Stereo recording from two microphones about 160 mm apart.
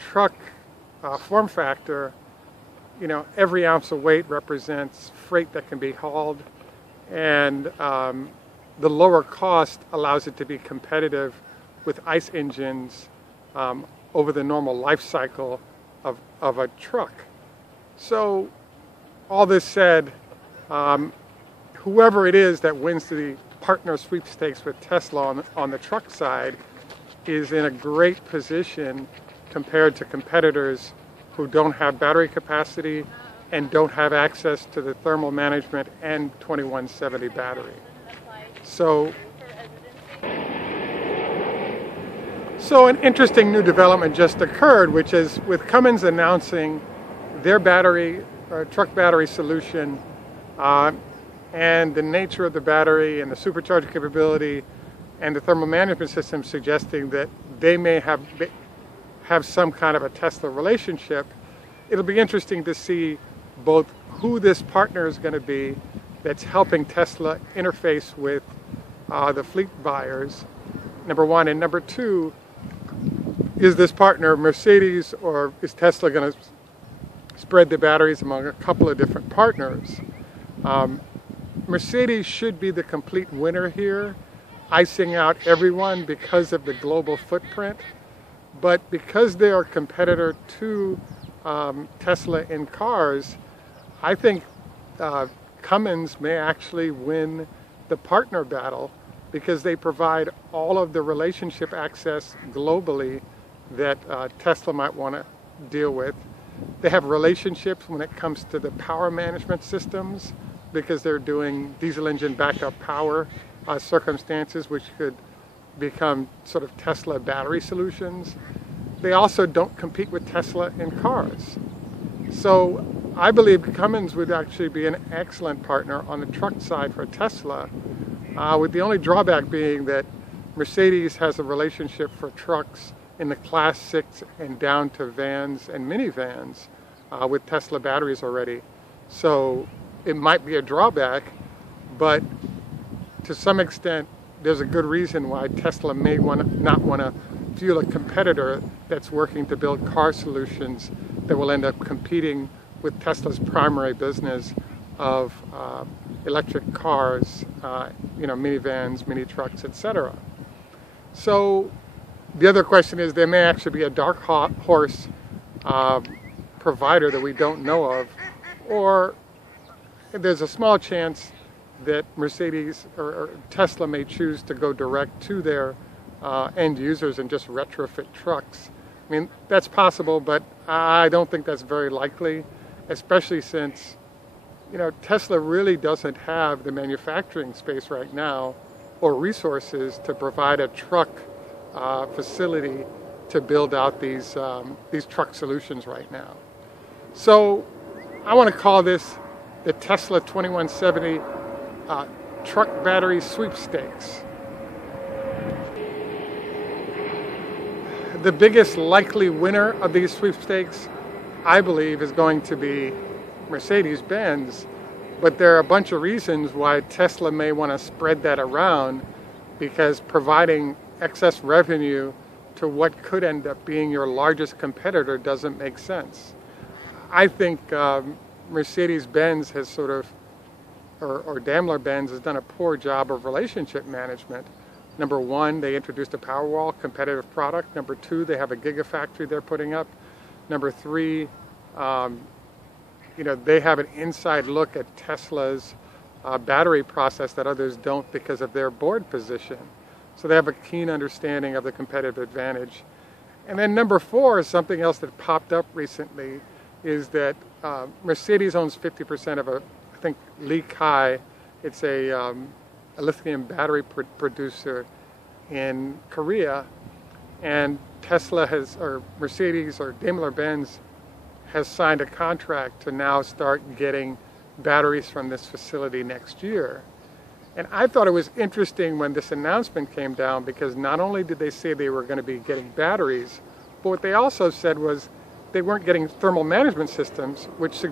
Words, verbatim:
truck uh, form factor, you know, every ounce of weight represents freight that can be hauled, and um, the lower cost allows it to be competitive with ICE engines um, over the normal life cycle of, of a truck. So, all this said, um, whoever it is that wins the partner sweepstakes with Tesla on the, on the truck side is in a great position compared to competitors who don't have battery capacity and don't have access to the thermal management and twenty-one seventy battery. So, so an interesting new development just occurred, which is with Cummins announcing their battery, uh, truck battery solution, uh, and the nature of the battery and the supercharger capability and the thermal management system suggesting that they may have have some kind of a Tesla relationship. It'll be interesting to see both who this partner is going to be that's helping Tesla interface with uh, the fleet buyers, number one, and number two, is this partner Mercedes, or is Tesla going to spread the batteries among a couple of different partners? Um, Mercedes should be the complete winner here, icing out everyone because of the global footprint. But because they are a competitor to um, Tesla in cars, I think uh, Cummins may actually win the partner battle because they provide all of the relationship access globally that uh, Tesla might want to deal with. They have relationships when it comes to the power management systems because they're doing diesel engine backup power uh, circumstances, which could become sort of Tesla battery solutions. They also don't compete with Tesla in cars. So I believe Cummins would actually be an excellent partner on the truck side for Tesla, uh, with the only drawback being that Mercedes has a relationship for trucks in the class six and down to vans and minivans uh, with Tesla batteries already. So it might be a drawback, but to some extent there's a good reason why Tesla may wanna, not want to fuel a competitor that's working to build car solutions that will end up competing with Tesla's primary business of uh, electric cars, uh, you know, minivans, mini trucks, et cetera. So the other question is, there may actually be a dark horse uh, provider that we don't know of, or there's a small chance that Mercedes or, or Tesla may choose to go direct to their uh, end users and just retrofit trucks. I mean, that's possible, but I don't think that's very likely, especially since, you know, Tesla really doesn't have the manufacturing space right now or resources to provide a truck uh, facility to build out these, um, these truck solutions right now. So I want to call this the Tesla twenty-one seventy uh, truck battery sweepstakes. The biggest likely winner of these sweepstakes, I believe, is going to be Mercedes-Benz, but there are a bunch of reasons why Tesla may want to spread that around, because providing excess revenue to what could end up being your largest competitor doesn't make sense. I think um, Mercedes-Benz has sort of, or, or Daimler-Benz has done a poor job of relationship management. Number one, they introduced a Powerwall competitive product. Number two, they have a gigafactory they're putting up. Number three, um, you know, they have an inside look at Tesla's uh, battery process that others don't because of their board position. So they have a keen understanding of the competitive advantage. And then number four is something else that popped up recently, is that uh, Mercedes owns fifty percent of a, I think, Li-Kai. It's a, um, a lithium battery pr producer in Korea, and Tesla has, or Mercedes or Daimler-Benz has signed a contract to now start getting batteries from this facility next year. And I thought it was interesting when this announcement came down, because not only did they say they were going to be getting batteries, but what they also said was they weren't getting thermal management systems, which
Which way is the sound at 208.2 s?
5° right (ahead or behind).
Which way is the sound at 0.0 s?
5° right (ahead or behind).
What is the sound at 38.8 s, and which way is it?
Speech, 5° right (ahead or behind).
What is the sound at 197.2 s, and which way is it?
Speech, 5° right (ahead or behind).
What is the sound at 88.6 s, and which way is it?
Speech, 5° right (ahead or behind).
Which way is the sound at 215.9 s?
5° right (ahead or behind).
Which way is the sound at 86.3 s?
5° right (ahead or behind).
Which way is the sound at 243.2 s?
5° right (ahead or behind).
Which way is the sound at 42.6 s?
5° right (ahead or behind).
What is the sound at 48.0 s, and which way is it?
Speech, 5° right (ahead or behind).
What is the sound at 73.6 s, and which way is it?
Speech, 5° right (ahead or behind).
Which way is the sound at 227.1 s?
5° right (ahead or behind).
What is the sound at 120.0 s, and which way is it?
Speech, 10° right (ahead or behind).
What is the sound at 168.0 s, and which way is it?
Goose, 20° left (ahead or behind).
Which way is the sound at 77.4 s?
5° right (ahead or behind).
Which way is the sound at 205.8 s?
55° left (ahead or behind).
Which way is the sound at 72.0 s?
5° right (ahead or behind).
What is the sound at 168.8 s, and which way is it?
Speech, 5° right (ahead or behind).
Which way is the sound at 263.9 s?
5° right (ahead or behind).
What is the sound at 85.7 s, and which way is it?
Speech, 25° right (ahead or behind).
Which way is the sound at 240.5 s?
5° right (ahead or behind).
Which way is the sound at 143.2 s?
5° right (ahead or behind).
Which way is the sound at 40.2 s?
50° left (ahead or behind).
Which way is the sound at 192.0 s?
5° right (ahead or behind).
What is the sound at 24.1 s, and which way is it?
Speech, 5° right (ahead or behind).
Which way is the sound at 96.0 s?
10° right (ahead or behind).